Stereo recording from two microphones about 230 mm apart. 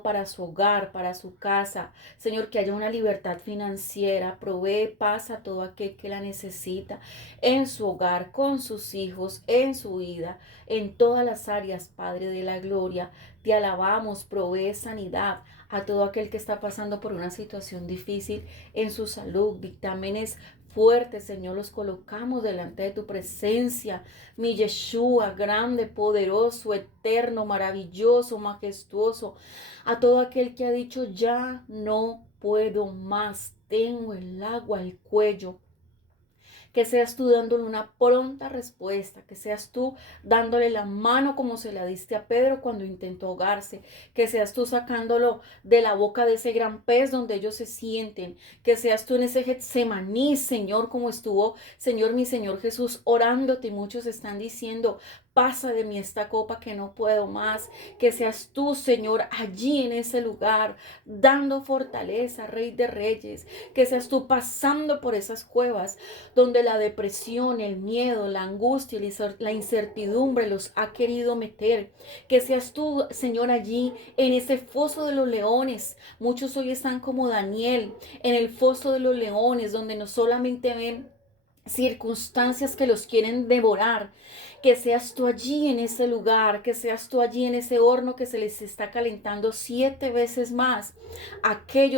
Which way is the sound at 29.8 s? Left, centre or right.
Left.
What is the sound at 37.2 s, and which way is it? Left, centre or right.
Speech, left.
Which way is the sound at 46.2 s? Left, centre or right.
Left.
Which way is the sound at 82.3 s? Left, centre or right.
Left.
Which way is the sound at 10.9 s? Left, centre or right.
Left.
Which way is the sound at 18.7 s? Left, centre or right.
Left.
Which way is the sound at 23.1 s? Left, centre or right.
Left.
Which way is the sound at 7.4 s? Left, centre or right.
Left.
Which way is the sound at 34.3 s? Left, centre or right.
Left.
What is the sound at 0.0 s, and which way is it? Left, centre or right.
A woman's voice, left.